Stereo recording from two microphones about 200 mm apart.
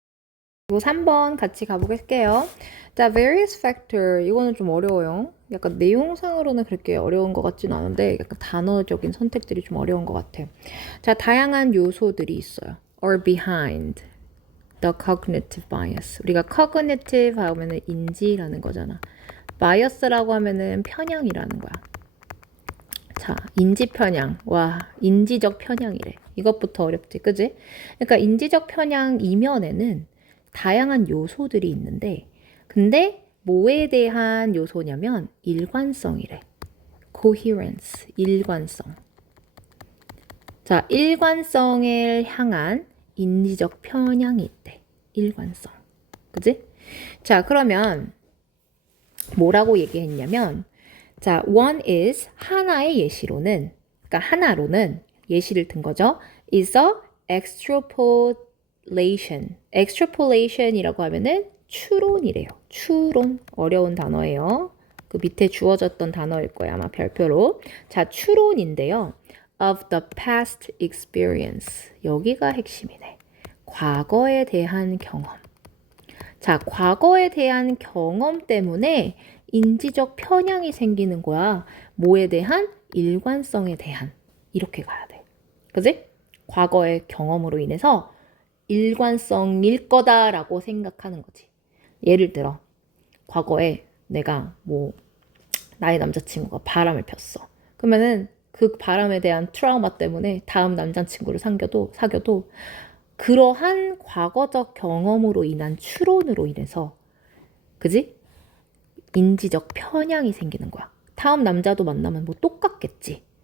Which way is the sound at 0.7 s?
45° right (ahead or behind).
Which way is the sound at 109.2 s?
40° right (ahead or behind).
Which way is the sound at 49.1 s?
40° right (ahead or behind).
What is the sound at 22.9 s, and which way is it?
A woman's voice, 45° right (ahead or behind).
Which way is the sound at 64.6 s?
45° right (ahead or behind).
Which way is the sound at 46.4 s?
45° right (ahead or behind).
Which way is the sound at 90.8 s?
40° right (ahead or behind).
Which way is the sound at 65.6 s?
40° right (ahead or behind).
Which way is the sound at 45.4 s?
45° right (ahead or behind).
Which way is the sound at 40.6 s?
45° right (ahead or behind).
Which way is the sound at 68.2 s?
45° right (ahead or behind).